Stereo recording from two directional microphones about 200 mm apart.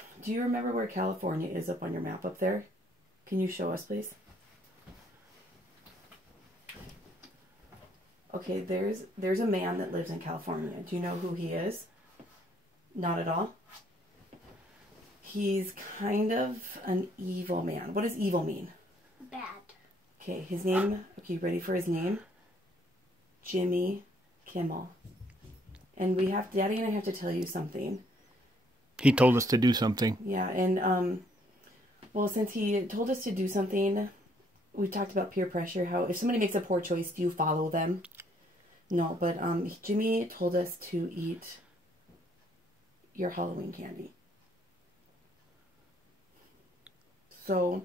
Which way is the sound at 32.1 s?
45° right (ahead or behind).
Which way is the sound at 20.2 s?
45° right (ahead or behind).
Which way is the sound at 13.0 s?
45° right (ahead or behind).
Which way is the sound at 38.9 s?
40° right (ahead or behind).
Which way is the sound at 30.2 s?
45° right (ahead or behind).